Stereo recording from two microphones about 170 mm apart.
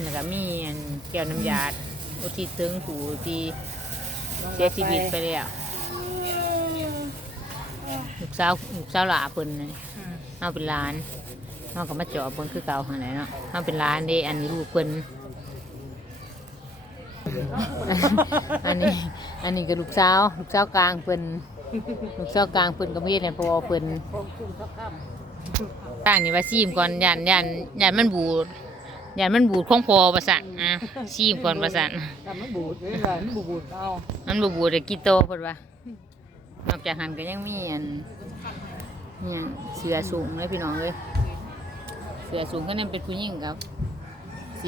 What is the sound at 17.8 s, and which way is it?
A woman's voice, 20° left (ahead or behind).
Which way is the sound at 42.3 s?
35° right (ahead or behind).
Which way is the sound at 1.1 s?
10° right (ahead or behind).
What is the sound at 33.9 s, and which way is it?
Speech, 5° right (ahead or behind).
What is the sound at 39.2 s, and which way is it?
Speech, 15° right (ahead or behind).